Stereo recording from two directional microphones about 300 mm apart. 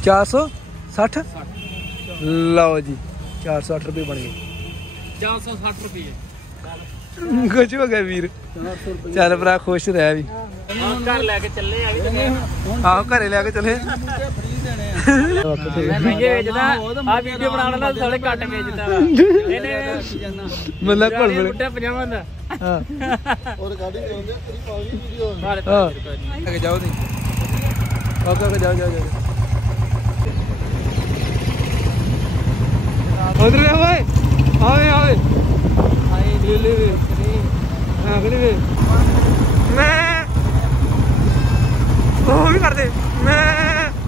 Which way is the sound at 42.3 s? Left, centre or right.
Centre.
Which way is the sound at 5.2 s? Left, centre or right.
Right.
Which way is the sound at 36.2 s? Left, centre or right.
Centre.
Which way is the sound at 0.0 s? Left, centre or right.
Centre.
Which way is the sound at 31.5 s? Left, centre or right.
Left.